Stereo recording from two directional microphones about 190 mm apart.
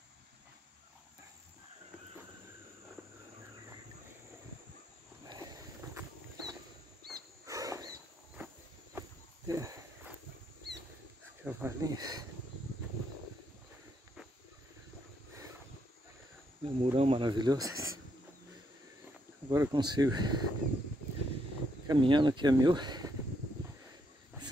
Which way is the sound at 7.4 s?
15° right (ahead or behind).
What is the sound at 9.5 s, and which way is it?
Cricket, 15° right (ahead or behind).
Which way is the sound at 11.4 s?
15° right (ahead or behind).